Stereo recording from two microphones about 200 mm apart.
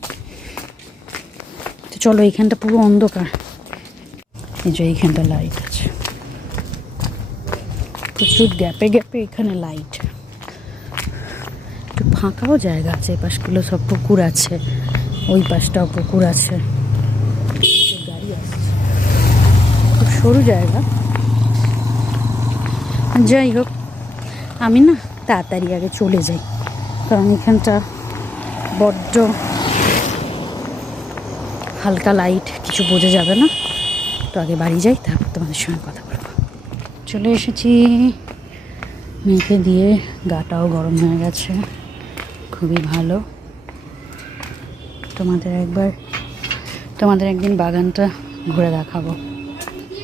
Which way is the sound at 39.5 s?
20° left (ahead or behind).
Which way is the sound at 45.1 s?
10° left (ahead or behind).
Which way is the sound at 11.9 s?
Centre (ahead or behind).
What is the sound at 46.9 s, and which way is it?
A woman's voice, 5° left (ahead or behind).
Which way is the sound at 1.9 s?
Centre (ahead or behind).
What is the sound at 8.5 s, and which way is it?
Speech, centre (ahead or behind).